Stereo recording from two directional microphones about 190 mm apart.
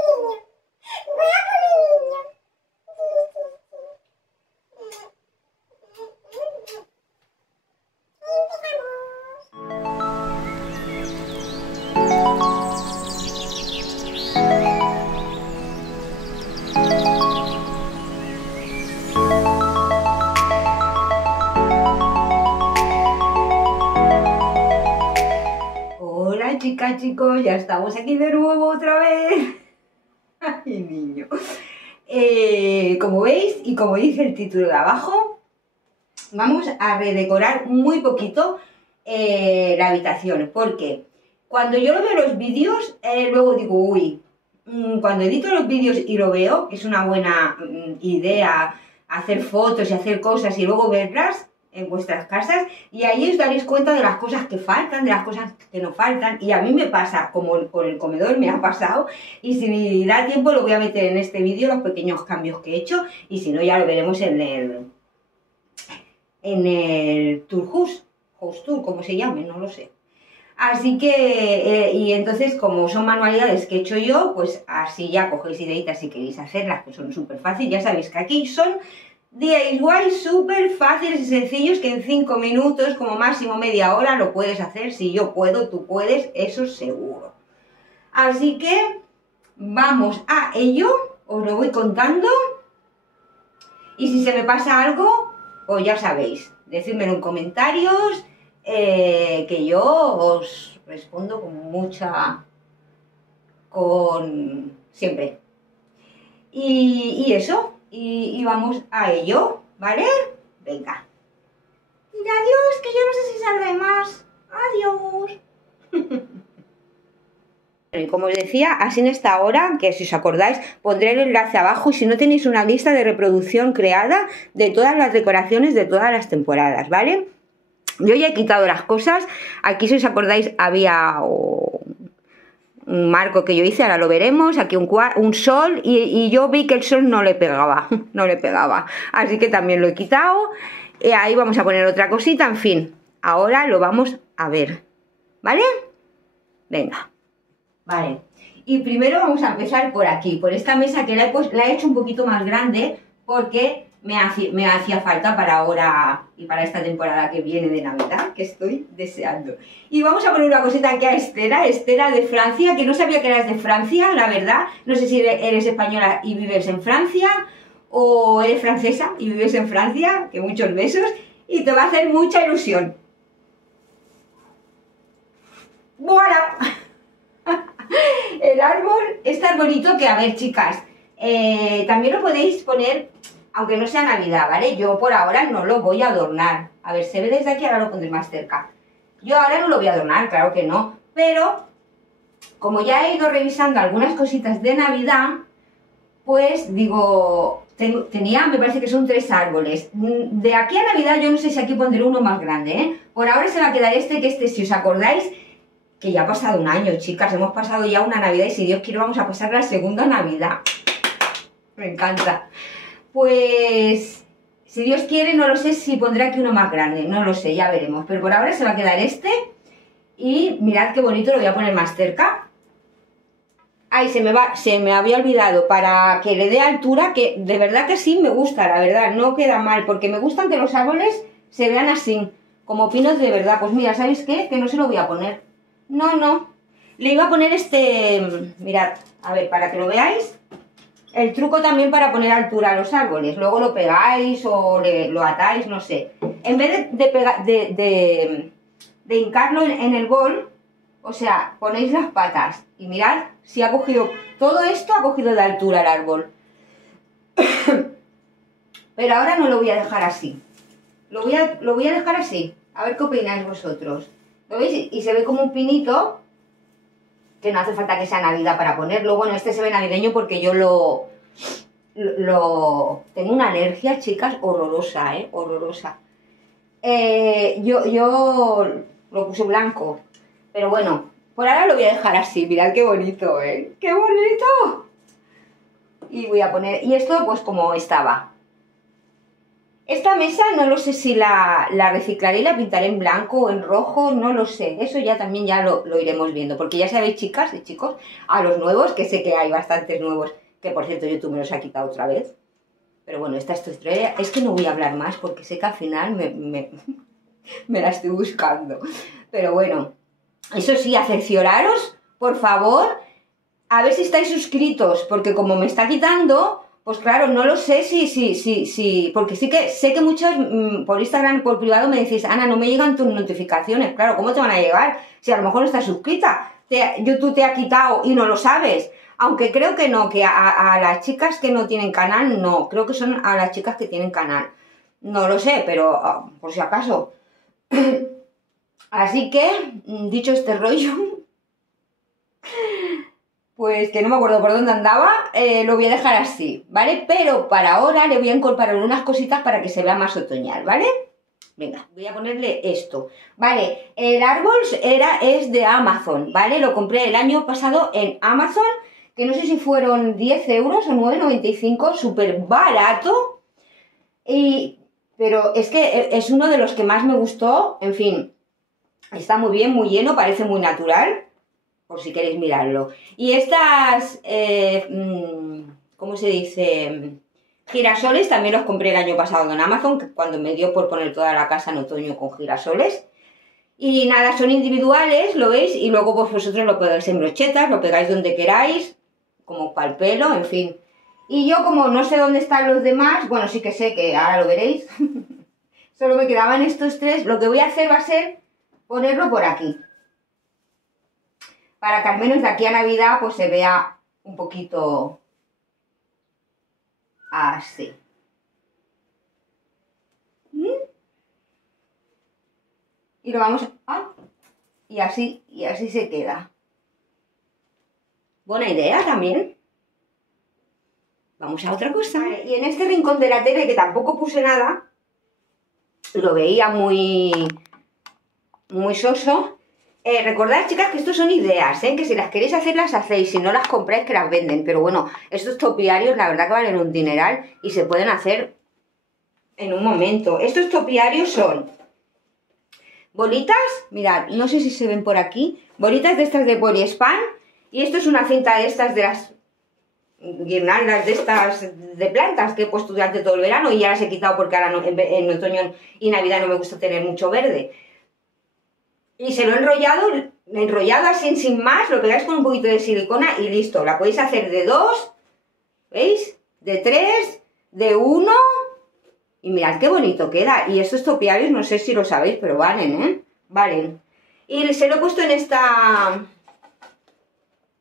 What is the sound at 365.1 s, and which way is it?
A woman's voice, 20° right (ahead or behind).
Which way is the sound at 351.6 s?
40° right (ahead or behind).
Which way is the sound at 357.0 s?
30° right (ahead or behind).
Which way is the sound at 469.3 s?
15° left (ahead or behind).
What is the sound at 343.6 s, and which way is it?
Speech, 20° right (ahead or behind).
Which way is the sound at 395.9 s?
15° right (ahead or behind).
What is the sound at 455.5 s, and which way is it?
Speech, centre (ahead or behind).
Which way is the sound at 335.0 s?
20° right (ahead or behind).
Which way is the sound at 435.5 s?
10° right (ahead or behind).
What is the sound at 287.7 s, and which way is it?
Speech, 15° right (ahead or behind).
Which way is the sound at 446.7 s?
15° left (ahead or behind).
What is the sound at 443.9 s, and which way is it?
Speech, 20° left (ahead or behind).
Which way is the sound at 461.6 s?
5° left (ahead or behind).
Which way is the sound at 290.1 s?
25° right (ahead or behind).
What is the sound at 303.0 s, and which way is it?
Speech, 25° right (ahead or behind).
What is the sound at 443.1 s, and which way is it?
Speech, 5° left (ahead or behind).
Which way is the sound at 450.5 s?
5° left (ahead or behind).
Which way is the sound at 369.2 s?
25° right (ahead or behind).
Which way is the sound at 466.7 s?
15° left (ahead or behind).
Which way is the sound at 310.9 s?
25° right (ahead or behind).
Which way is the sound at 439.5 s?
5° left (ahead or behind).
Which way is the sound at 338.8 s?
20° right (ahead or behind).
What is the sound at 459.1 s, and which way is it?
Speech, 5° left (ahead or behind).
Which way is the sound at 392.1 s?
15° right (ahead or behind).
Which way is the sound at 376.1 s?
30° right (ahead or behind).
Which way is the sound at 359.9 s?
20° right (ahead or behind).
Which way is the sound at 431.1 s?
5° left (ahead or behind).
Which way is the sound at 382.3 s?
20° right (ahead or behind).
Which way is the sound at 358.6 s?
20° right (ahead or behind).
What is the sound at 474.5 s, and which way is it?
Speech, centre (ahead or behind).